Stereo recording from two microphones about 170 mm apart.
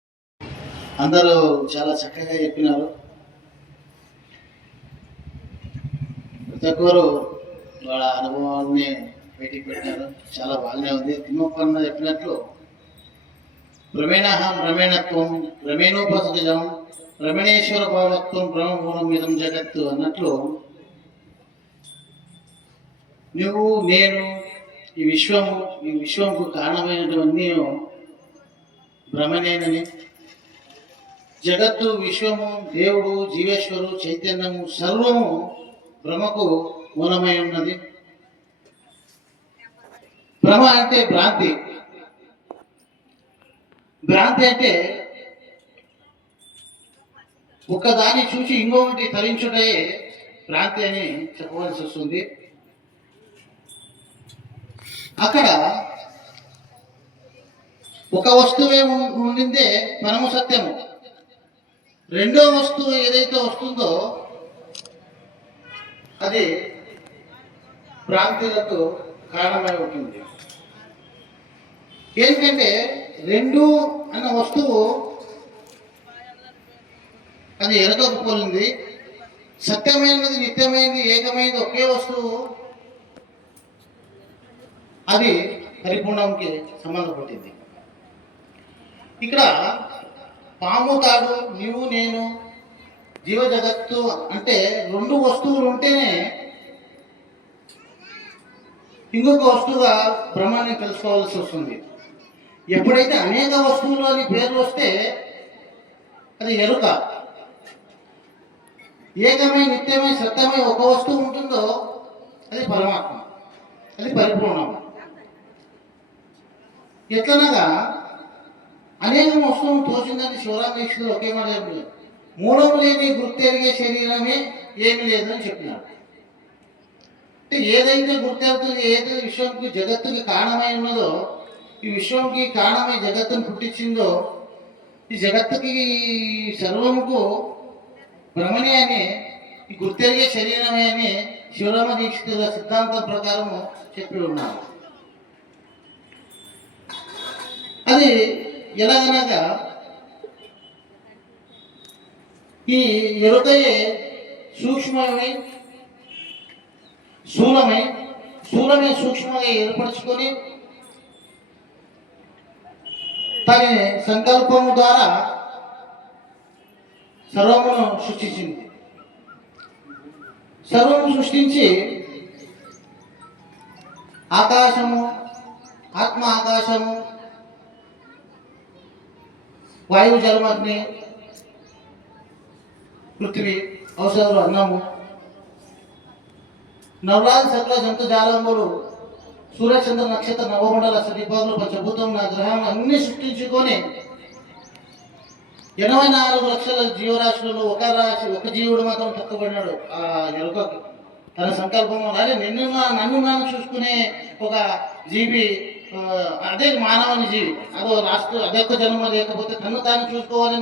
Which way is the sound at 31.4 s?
45° right (ahead or behind).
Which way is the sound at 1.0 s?
40° right (ahead or behind).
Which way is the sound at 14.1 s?
40° right (ahead or behind).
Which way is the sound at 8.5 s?
45° right (ahead or behind).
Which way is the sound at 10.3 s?
50° right (ahead or behind).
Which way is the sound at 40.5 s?
40° right (ahead or behind).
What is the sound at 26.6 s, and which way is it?
A man's voice, 45° right (ahead or behind).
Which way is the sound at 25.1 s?
45° right (ahead or behind).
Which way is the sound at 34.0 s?
45° right (ahead or behind).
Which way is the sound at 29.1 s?
45° right (ahead or behind).